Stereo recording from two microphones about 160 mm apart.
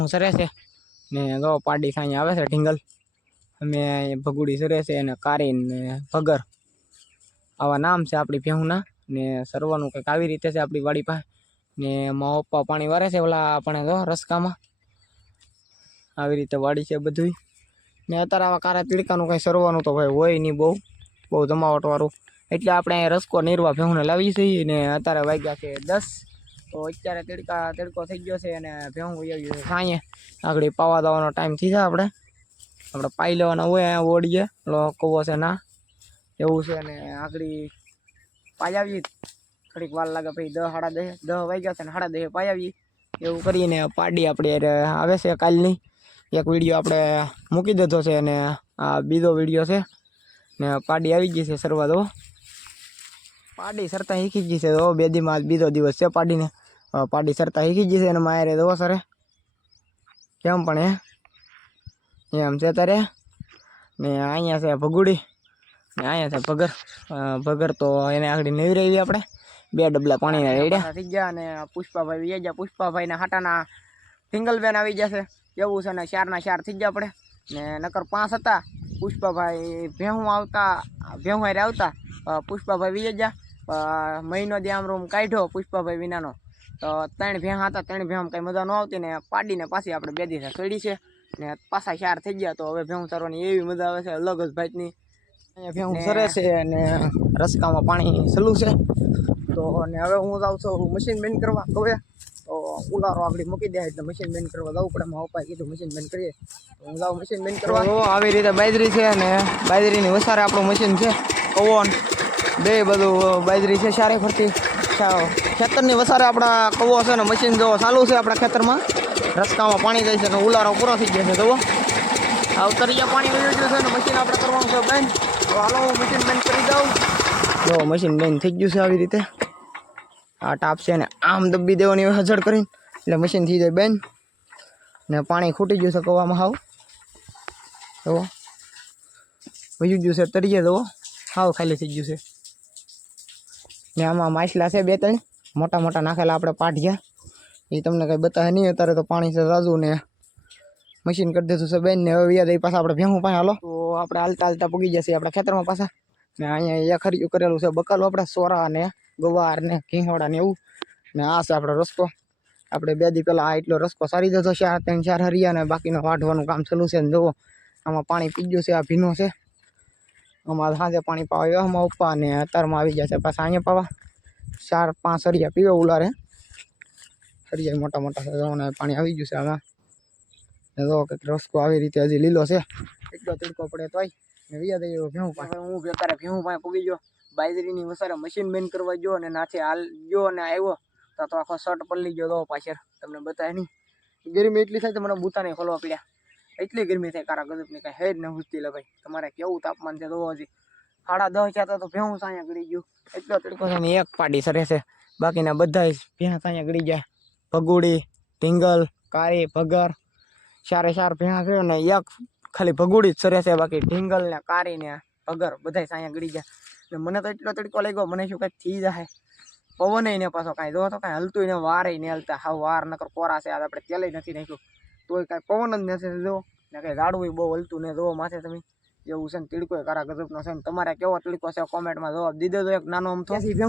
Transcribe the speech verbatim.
સરે છે ને જો પાડી સાંઈ આવે છે ઢીંગલ અમે ભગુડી સરે છે અને કારીન ને ભગર આવા નામ છે આપણી ભેહુના ને સરવાનું કંઈક આવી રીતે છે આપણી વાડી પાસે ને મા પપ્પા પાણી વારે છે ઓલા આપણે જો રસકામાં આવી રીતે વાડી છે બધું ને અત્યારે આવા કારા તીડકાનું કંઈ સરવાનું તો ભાઈ હોય નહીં બહુ બહુ જમાવટવાળું એટલે આપણે અહીંયા રસકો નીરવા ભેહુને લાવી છીએ ને અત્યારે વાગ્યા છે દસ તો અત્યારે તીડકા તીડકો થઈ ગયો છે અને ભેહું આવી ગયું છે સાંજે આગળ પાવા દેવાનો ટાઈમ થઈ જાય આપણે આપણે પાઈ લેવાના હોય અહીંયા ઓળીએ કવો છે ના એવું છે અને આગળ પાઈ આવીએ થોડીક વાર લાગે પછી દસ સાડા દસ દસ વાગ્યા છે ને સાડા દસ પાઈ આવીએ એવું કરીને પાડી આપણે આવે છે કાલની એક વિડીયો આપણે મૂકી દીધો છે અને આ બીજો વિડીયો છે ને પાડી આવી ગઈ છે સરવા દો પાડી સરતા શીખી ગઈ છે તો બે દીમાં બીજો દિવસ છે પાડીને પાડી સરતા શીખી ગઈ છે અને મારે દો સરે કેમ પણ એ એમ છે તારે ને અહીંયા છે ભગુડી ને અહીંયા છે ભગર ભગર તો એને આગળ નહીં રહી આપણે બે ડબલા પાણીના રેડ્યા થઈ ગયા અને પુષ્પાભાઈ વી ગયા પુષ્પાભાઈના હાટાના સિંગલ બેન આવી જશે એવું છે ને ચારના ચાર થઈ ગયા આપણે ને નકર પાંચ હતા પુષ્પાભાઈ ભેહું આવતા ભેહું હારે આવતા પુષ્પાભાઈ વી ગયા મહિનો દે આમ રૂમ કાઢ્યો પુષ્પાભાઈ વિનાનો તો ત્રણ ભેહા હતા ત્રણ ભેહું કંઈ મજા ન આવતી ને પાડીને પાછી આપણે બે દિવસ છોડી છે ને પાછા ચાર થઈ ગયા તો હવે ભેહું તરવાની એવી મજા આવે છે અલગ જ ભાઈની અહીંયા ભેહું સરે છે અને રસકામાં પાણી સલું છે તો અને હવે હું જાઉં છું મશીન બેન કરવા હવે તો ઉલારો આગળ મૂકી દે એટલે મશીન બેન કરવા જવું પડે મારા પપ્પાએ કીધું મશીન બેન કરીએ તો હું જાઉં મશીન બેન કરવા આવી રીતે બાજરી છે અને બાજરીની વસારે આપણું મશીન છે કવોન બે બધું બાજરી છે સારી ફરતી ખેતરની વસારે આપણા કવો છે ને મશીન જો ચાલુ છે આપણા ખેતરમાં રસ્તામાં પાણી જાય છે અને ઉલારો પૂરો થઈ ગયા છે જુઓ અવતરીયા પાણી વહી ગયું છે ને મશીન આપણે કરવાનું છે બેન તો હાલો હું મશીન બેન કરી દઉં જો મશીન બેન થઈ ગયું છે આવી રીતે આ ટાપ છે ને આમ દબી દેવાની હજડ કરીને એટલે મશીન થઈ જાય બેન ને પાણી ખૂટી ગયું છે કવામાં હાવ જુઓ વહી ગયું છે તરીએ જુઓ હાવ ખાલી થઈ ગયું છે ને આમાં માછલા છે બે ત્રણ મોટા મોટા નાખેલા આપણે પાઠિયા એ તમને કંઈ બતાવે નહીં અત્યારે તો પાણી છે રાજુ ને મશીન કરી દીધું છે બેન ને હવે યાદ એ પાછા આપણે ભેહું પાસે હાલો તો આપણે હાલતા હાલતા પૂગી જશે આપણા ખેતરમાં પાછા ને અહીંયા એક ખરીયું કરેલું છે બકાલું આપણે સોરા ને ગવાર ને ઘીહોડા ને એવું ને આ છે આપણો રસ્તો આપણે બે દી પહેલાં આ એટલો રસ્તો સારી દીધો છે આ ત્રણ ચાર હરિયા ને બાકીનો વાઢવાનું કામ ચાલુ છે ને જુઓ આમાં પાણી પી ગયું છે આ ભીનો છે અમારે સાંજે પાણી પાવા આમાં ઉપા ને અત્યારમાં આવી જશે પાછા અહીંયા પાવા ચાર પાંચ હરિયા પીવે ઉલારે હરિયા મોટા મોટા છે ને પાણી આવી ગયું છે આમાં ને જો કંઈક રસ્કો આવી રીતે હજી લીલો છે એટલો તીડકો પડે તોય ને વિયા દઈએ ભેહું પાસે હું બેકારે ભેહું પાસે પૂગી ગયો બાજરીની વસારે મશીન બેન કરવા ગયો અને નાથે હાલ ગયો અને આવ્યો તો તો આખો શર્ટ પલળી ગયો તો પાછળ તમને બતાવે નહીં ગરમી એટલી થાય તો મને બૂતાને ખોલવા પડ્યા એટલી ગરમી થાય કારા ગજબની કાંઈ હેડ ન પૂછતી લે ભાઈ તમારે કેવું તાપમાન છે તો હજી સાડા દસ ચાતા તો ભેહું સાયા ગળી ગયું એટલો તડકો છે ને એક પાડી સરે છે બાકીના બધા ભેહા સાયા ગળી જાય ભગુડી ઢીંગલ કાળી ભગર ચારે ચાર ભેહા છે ને એક ખાલી ભગુડી જ સરે છે બાકી ઢીંગલ ને કાળી ને ભગર બધા સાયા ગળી જાય ને મને તો એટલો તડકો લાગ્યો મને શું કંઈક થઈ જાય પવન ને પાછો કાંઈ જો તો કાંઈ હલતું ને વારે ને હલતા હાવ વાર નકર કોરા છે આ આપણે તેલ નથી નાખ્યું તોય કાંઈ પવન જ નથી જો ને કાંઈ ગાડવું બહુ હલતું ને જોવો માથે તમે એવું છે ને તીડકો કારા ગજબનો છે ને તમારે કેવો તીડકો છે કોમેન્ટમાં જવાબ દીધો તો એક નાનો અમથો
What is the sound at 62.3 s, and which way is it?
Speech, 15° left (ahead or behind).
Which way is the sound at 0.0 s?
90° left.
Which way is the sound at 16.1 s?
5° right (ahead or behind).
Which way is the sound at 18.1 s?
35° left (ahead or behind).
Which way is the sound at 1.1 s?
15° left (ahead or behind).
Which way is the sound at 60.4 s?
15° left (ahead or behind).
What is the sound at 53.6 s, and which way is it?
Speech, 15° left (ahead or behind).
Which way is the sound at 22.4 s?
5° left (ahead or behind).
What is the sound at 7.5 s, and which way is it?
Speech, 15° left (ahead or behind).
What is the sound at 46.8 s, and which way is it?
Speech, 35° left (ahead or behind).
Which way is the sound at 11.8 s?
30° left (ahead or behind).